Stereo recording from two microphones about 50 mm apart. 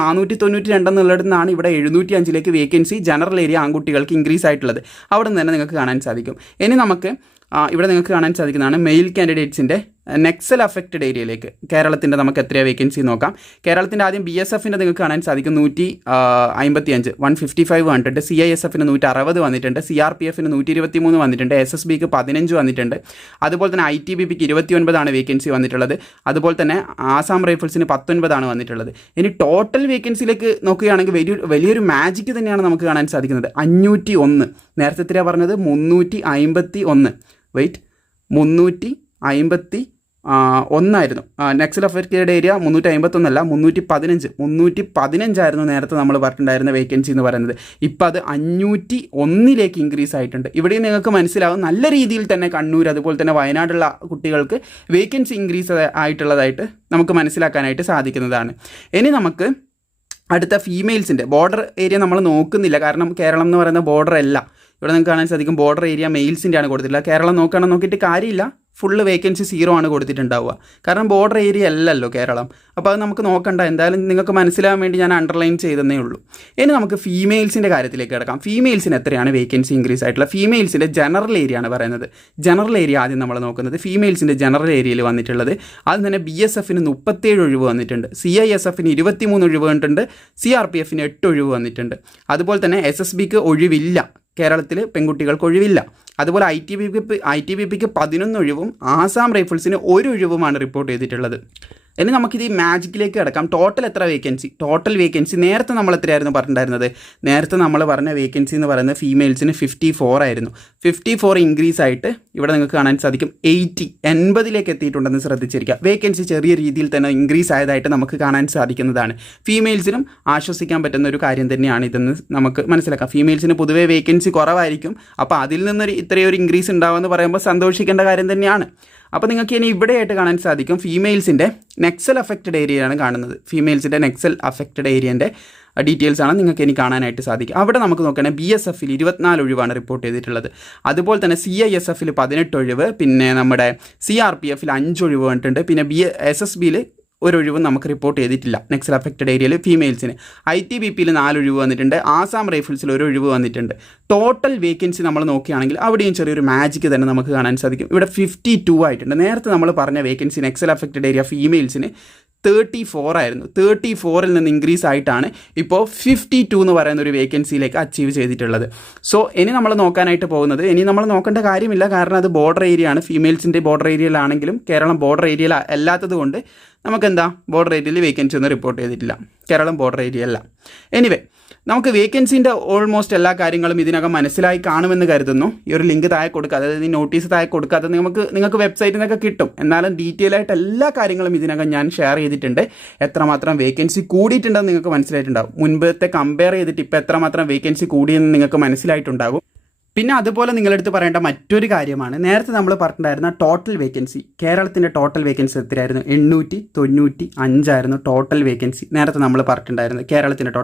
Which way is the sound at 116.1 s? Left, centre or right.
Centre.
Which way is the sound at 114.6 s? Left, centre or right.
Right.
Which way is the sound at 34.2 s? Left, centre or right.
Right.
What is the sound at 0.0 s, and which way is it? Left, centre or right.
Speech, right.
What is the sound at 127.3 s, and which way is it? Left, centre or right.
Speech, left.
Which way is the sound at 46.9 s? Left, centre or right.
Right.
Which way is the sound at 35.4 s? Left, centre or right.
Centre.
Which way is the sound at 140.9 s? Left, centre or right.
Centre.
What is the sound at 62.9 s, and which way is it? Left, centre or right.
Speech, right.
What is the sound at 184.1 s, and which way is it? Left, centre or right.
Speech, centre.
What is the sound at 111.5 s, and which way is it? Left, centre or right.
Speech, centre.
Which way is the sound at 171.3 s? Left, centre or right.
Centre.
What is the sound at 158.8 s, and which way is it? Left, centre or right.
Speech, right.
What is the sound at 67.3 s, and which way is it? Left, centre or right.
Speech, left.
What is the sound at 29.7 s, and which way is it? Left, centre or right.
Speech, centre.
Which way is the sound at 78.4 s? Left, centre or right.
Centre.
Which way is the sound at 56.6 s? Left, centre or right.
Centre.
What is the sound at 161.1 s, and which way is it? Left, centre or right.
Speech, right.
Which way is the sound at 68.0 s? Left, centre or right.
Centre.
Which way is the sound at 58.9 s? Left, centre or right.
Centre.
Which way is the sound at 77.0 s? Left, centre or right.
Right.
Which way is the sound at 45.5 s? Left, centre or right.
Right.